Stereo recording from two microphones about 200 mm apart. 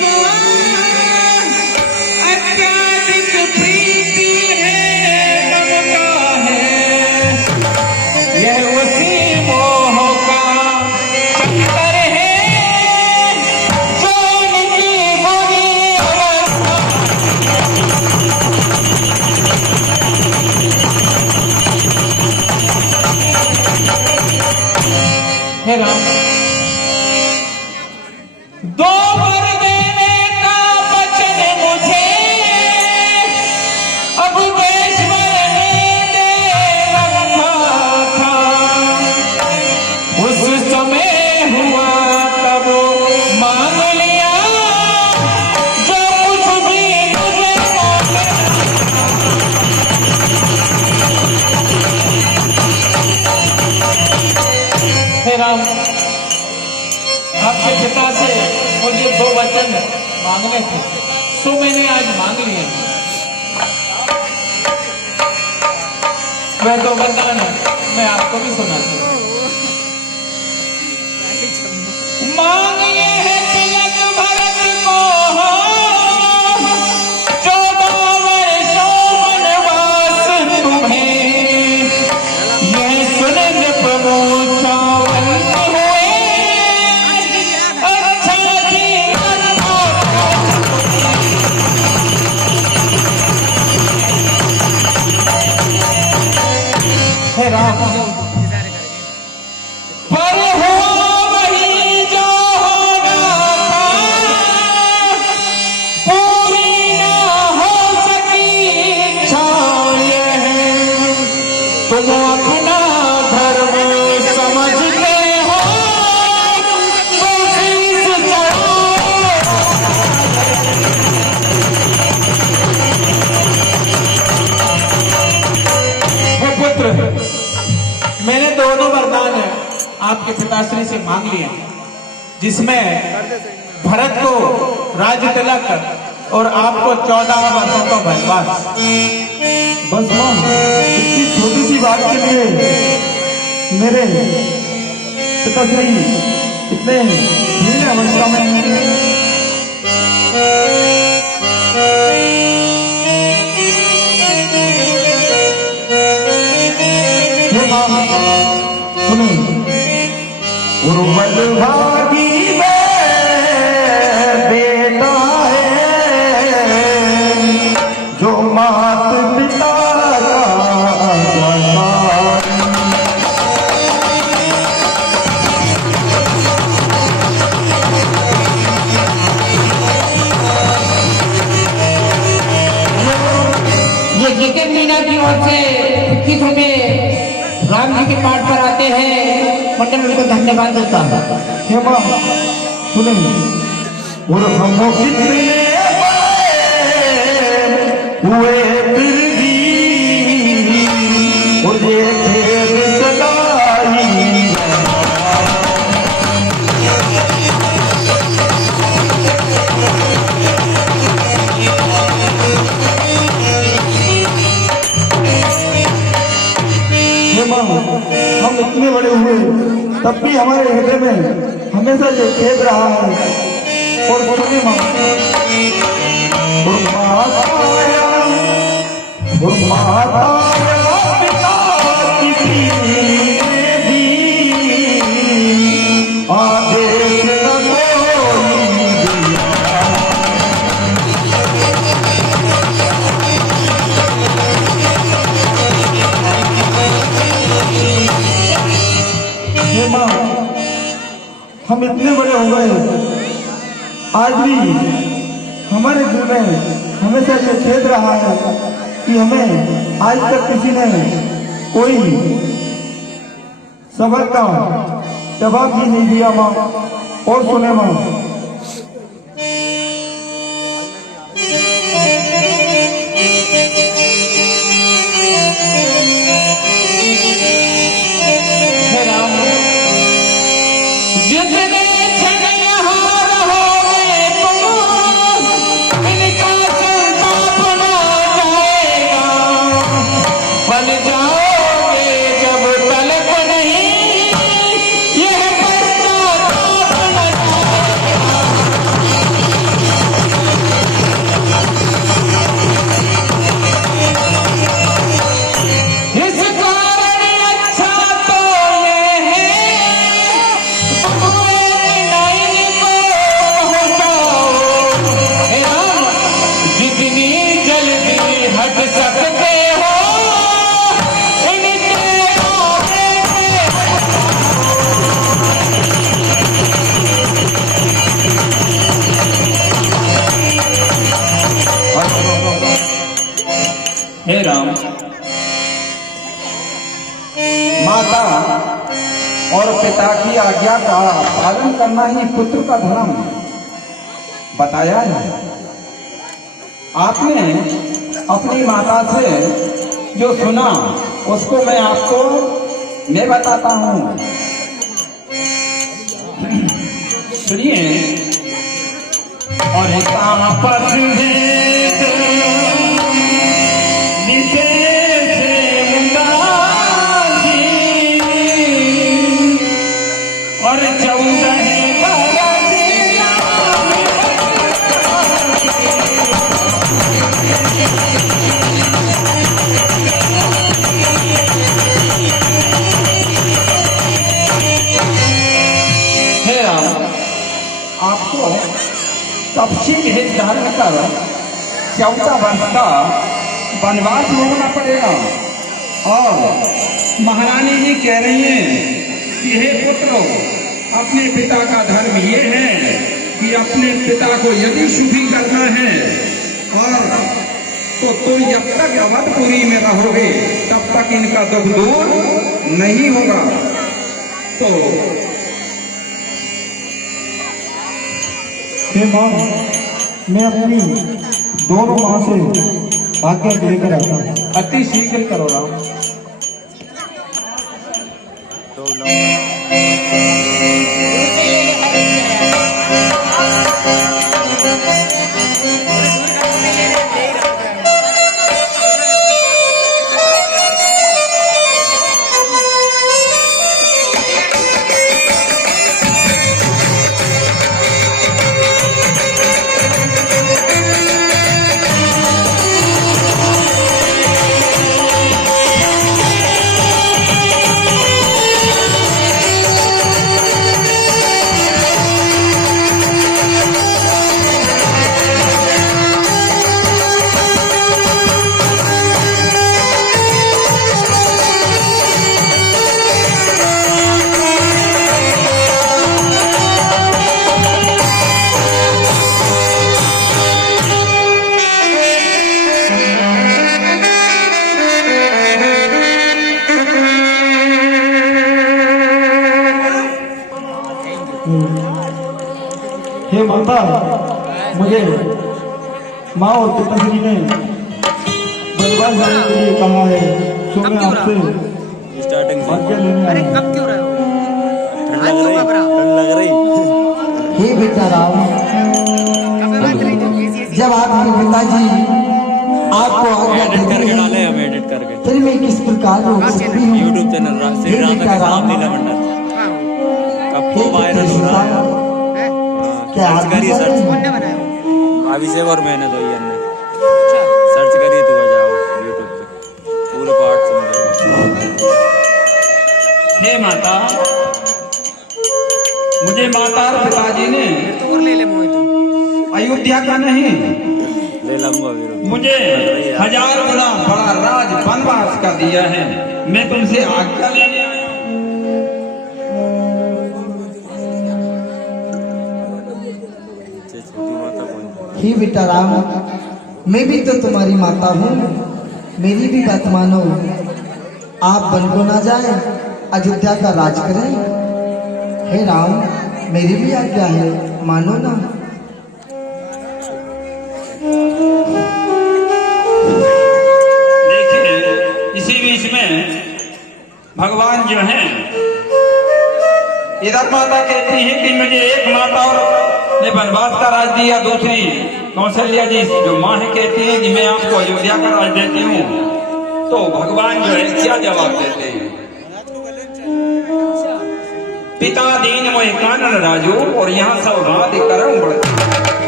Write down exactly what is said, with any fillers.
दो भर देने का वचन मुझे अब देश मरने दे रखा था, उस समय हुआ तब मांग लिया जो कुछ भी मुझे हे राम, आपके पिता से मुझे दो वचन मांगने थे, सो मैंने आज मांग लिए। वह दो वरदान मैं आपको भी सुनाती हूँ। मांगिए है तिलक भरत को चौदह वर्षों वनवास तुम्हें, यह सुन नृप मूर्छावंत हुए। पर हुआ वही जो होना था, पूरी न हो सकी इच्छा यह, तुम अपना धर्म समझते हो तो शीश चढ़ाओ। पुत्र, मैंने दोनों वरदान आपके पिताश्री से मांग लिए, जिसमें भरत को राज तिलक और आपको चौदह वर्षों का वनवास। बस मां, इतनी छोटी सी बात के लिए मेरे पिताश्री इतने धीरे अवस्था में सुने ஒரு மதுவாகி बेटा है जो मात पिता ये जिक्र मीना की ओर से इक्कीस रुपये राम जी के पाठ पर आते हैं। मंडल उनको धन्यवाद देता है। सुने और हम कितने हुए फिर भी मुझे खेल सदाई हम इतने बड़े हुए तब भी हमारे हृदय में हमेशा ये खेद रहा है। और बोलोगे माँ माताया माताया पिता किसी ने भी आदेश न कोई माँ हम इतने बड़े हो गए आज भी हमारे दिल में हमेशा ये खेद रहा है कि हमें आज तक किसी ने कोई सवाल का जवाब ही नहीं दिया माँ। और सुने माँ हे राम, माता और पिता की आज्ञा का पालन करना ही पुत्र का धर्म बताया है। आपने अपनी माता से जो सुना उसको मैं आपको मैं बताता हूँ। सुनिए। और तापस और चौदह हे राम, आपको तपसी भेद धारण कर चौदह वर्ष का वनवास भोगना पड़ेगा। और महारानी जी कह रही हैं कि हे पुत्रों, अपने पिता का धर्म ये है कि अपने पिता को यदि सुखी करना है और तो तुम जब तक अवधपुरी में रहोगे तब तक इनका दुख दूर नहीं होगा। तो हे मां, मैं अपनी दोनों मां से आज्ञा लेकर आता हूँ। अति शीघ्र करो राम। हे माता, मुझे माँ और पिताजी ने वनवास जाने के लिए कहा है, सो मैं आपसे आज्ञा लेने आया हूं। कब क्यों रहे हो? ठंड लग रही, ठंड लग रही। हे बेटा राम, जब आपके पिताजी आपको आज्ञा देते हैं, हम एडिट करके फिर मैं किस प्रकार रोक सकती हूँ? यूट्यूब चैनल श्री राम का राम लीला मंडल आपको वायरल हो रहा है। क्या सर्च करिए, सर्च कौन बनाया? अभिषेक और मेहनत हुई है, सर्च करिए तो आ जाओ यूट्यूब पे, पूरे पार्ट सुन। हे माता, मुझे माता और पिताजी ने ले ले अयोध्या का नहीं ले लूंगा, मुझे हजार गुना बड़ा राज वनवास का दिया है। मैं तुमसे आज्ञा लेने आया। ही बेटा राम, मैं भी तो तुम्हारी माता हूँ, मेरी भी बात मानो। आप वन को ना जाए, अयोध्या का राज करें। हे राम, मेरी भी आज्ञा है, मानो ना। देखिए, इसी बीच में भगवान जो है, इधर माता कहती है कि मुझे एक माता और ने वनवास का राज दिया, दूसरी कौशल्या जी जो माँ है कहती है कि मैं आपको अयोध्या का राज देती हूँ। तो भगवान जो है क्या जवाब देते हैं? पिता दीन मोहि कानन राजू, और यहाँ सौभाग्य करम बढ़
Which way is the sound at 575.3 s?
40° left (ahead or behind).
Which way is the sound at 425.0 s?
25° right (ahead or behind).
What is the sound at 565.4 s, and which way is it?
A man's voice, 40° left (ahead or behind).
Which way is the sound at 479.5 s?
20° right (ahead or behind).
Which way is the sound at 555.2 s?
40° left (ahead or behind).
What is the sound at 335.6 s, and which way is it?
Music, 25° left (ahead or behind).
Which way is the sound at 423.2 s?
Centre (ahead or behind).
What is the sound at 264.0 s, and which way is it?
A man's voice, 20° left (ahead or behind).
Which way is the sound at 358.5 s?
25° left (ahead or behind).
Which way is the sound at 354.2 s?
25° left (ahead or behind).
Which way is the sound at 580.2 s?
40° left (ahead or behind).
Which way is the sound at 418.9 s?
40° right (ahead or behind).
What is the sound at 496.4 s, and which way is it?
Music, 30° left (ahead or behind).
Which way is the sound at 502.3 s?
30° right (ahead or behind).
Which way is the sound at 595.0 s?
40° left (ahead or behind).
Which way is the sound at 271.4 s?
25° left (ahead or behind).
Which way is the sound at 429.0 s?
45° left (ahead or behind).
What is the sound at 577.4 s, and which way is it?
Music, 40° left (ahead or behind).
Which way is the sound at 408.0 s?
60° right (ahead or behind).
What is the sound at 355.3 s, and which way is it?
Music, 25° left (ahead or behind).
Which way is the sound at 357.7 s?
25° left (ahead or behind).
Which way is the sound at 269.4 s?
25° left (ahead or behind).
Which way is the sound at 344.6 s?
25° left (ahead or behind).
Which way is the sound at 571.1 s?
40° left (ahead or behind).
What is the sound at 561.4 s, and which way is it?
A man's voice, 40° left (ahead or behind).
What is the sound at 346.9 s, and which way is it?
Speech, 25° left (ahead or behind).